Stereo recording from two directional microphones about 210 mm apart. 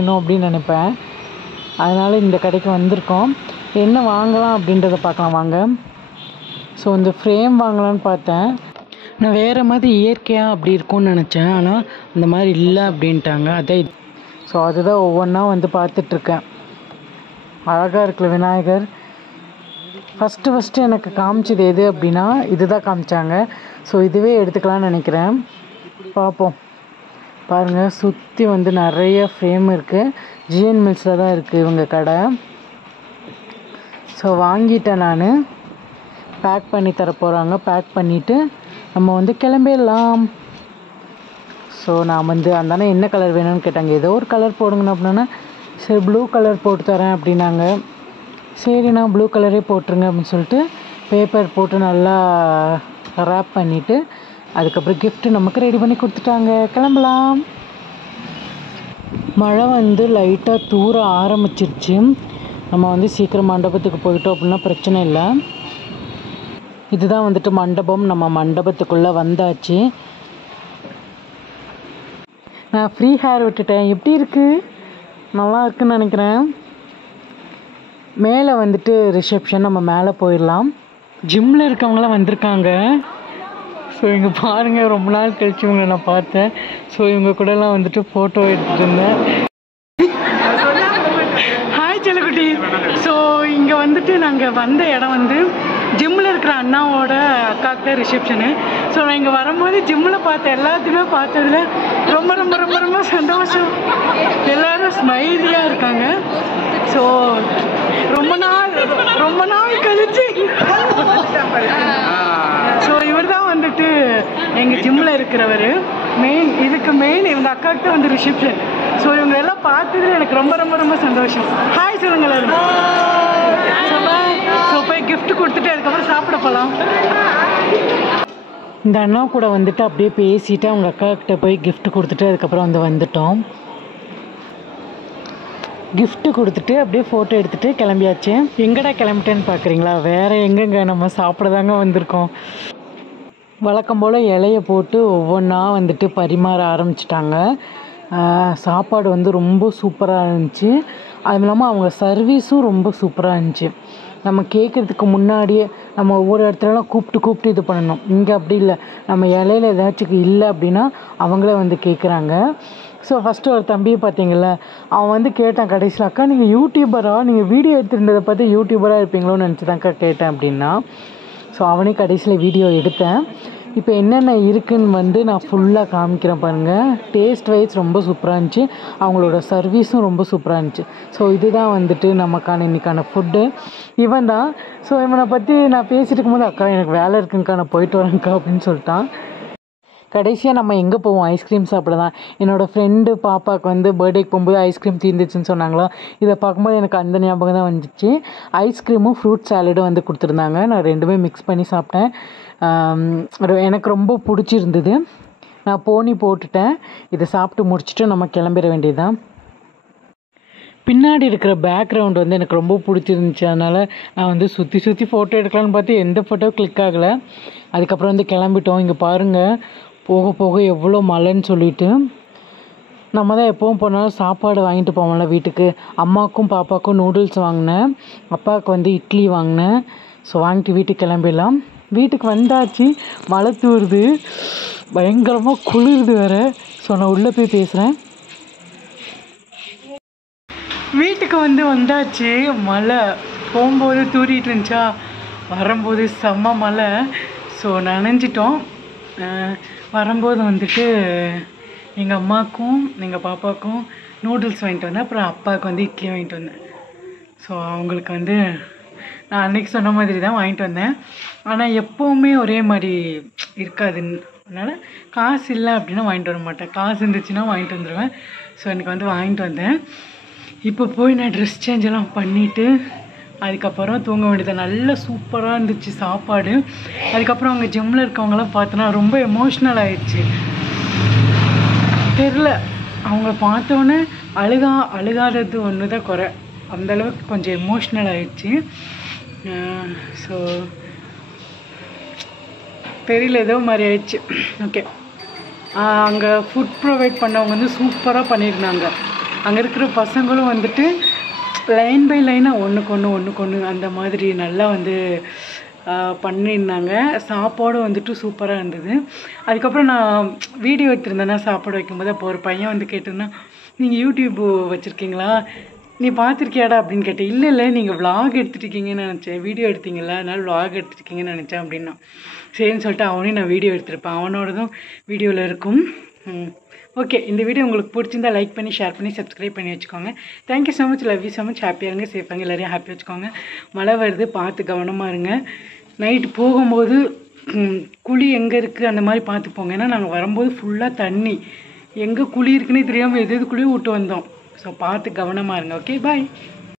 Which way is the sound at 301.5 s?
Centre (ahead or behind).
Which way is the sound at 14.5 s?
15° left (ahead or behind).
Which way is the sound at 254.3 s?
5° right (ahead or behind).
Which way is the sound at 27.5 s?
10° left (ahead or behind).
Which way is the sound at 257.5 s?
5° right (ahead or behind).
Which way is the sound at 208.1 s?
25° left (ahead or behind).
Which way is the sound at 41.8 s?
15° left (ahead or behind).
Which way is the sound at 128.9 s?
30° left (ahead or behind).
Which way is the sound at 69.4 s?
30° left (ahead or behind).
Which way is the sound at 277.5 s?
Centre (ahead or behind).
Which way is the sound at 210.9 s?
25° left (ahead or behind).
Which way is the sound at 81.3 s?
30° left (ahead or behind).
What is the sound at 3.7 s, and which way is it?
Speech, 25° left (ahead or behind).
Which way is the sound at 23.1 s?
15° left (ahead or behind).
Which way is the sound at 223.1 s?
15° left (ahead or behind).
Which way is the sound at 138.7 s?
35° left (ahead or behind).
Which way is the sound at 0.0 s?
20° left (ahead or behind).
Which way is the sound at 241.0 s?
Centre (ahead or behind).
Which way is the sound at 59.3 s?
35° left (ahead or behind).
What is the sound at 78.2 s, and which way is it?
Speech, 15° left (ahead or behind).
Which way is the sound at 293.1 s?
Centre (ahead or behind).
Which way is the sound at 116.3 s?
10° left (ahead or behind).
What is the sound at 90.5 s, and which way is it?
Chatter, 15° right (ahead or behind).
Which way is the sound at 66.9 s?
25° left (ahead or behind).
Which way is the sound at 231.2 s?
15° left (ahead or behind).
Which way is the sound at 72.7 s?
20° left (ahead or behind).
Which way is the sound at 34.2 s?
15° left (ahead or behind).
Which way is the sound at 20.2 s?
20° left (ahead or behind).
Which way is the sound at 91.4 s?
5° left (ahead or behind).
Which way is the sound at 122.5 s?
5° right (ahead or behind).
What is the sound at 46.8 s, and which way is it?
Speech, 20° left (ahead or behind).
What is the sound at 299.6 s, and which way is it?
Speech, centre (ahead or behind).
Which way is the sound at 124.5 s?
5° left (ahead or behind).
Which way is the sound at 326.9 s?
Centre (ahead or behind).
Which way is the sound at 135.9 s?
30° left (ahead or behind).